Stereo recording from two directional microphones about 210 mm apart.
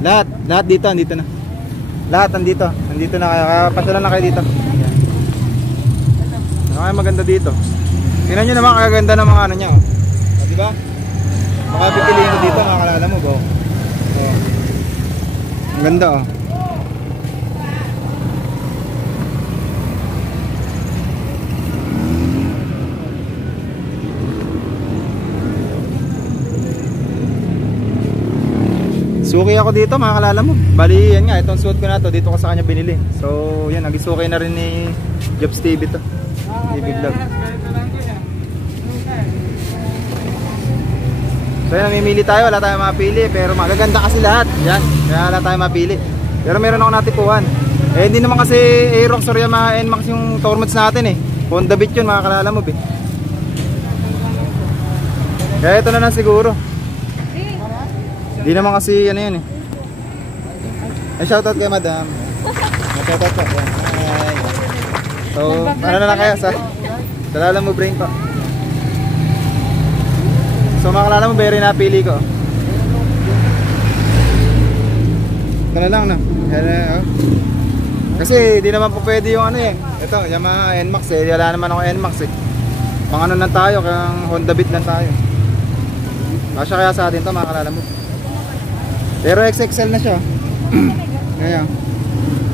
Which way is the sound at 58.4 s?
10° left (ahead or behind).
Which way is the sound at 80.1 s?
50° right (ahead or behind).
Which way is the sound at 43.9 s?
20° right (ahead or behind).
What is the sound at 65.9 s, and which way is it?
Speech, centre (ahead or behind).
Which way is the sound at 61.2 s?
10° right (ahead or behind).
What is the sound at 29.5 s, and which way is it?
Speech, 10° right (ahead or behind).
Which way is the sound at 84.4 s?
5° right (ahead or behind).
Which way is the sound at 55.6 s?
5° right (ahead or behind).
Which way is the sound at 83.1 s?
Centre (ahead or behind).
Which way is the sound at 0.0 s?
35° left (ahead or behind).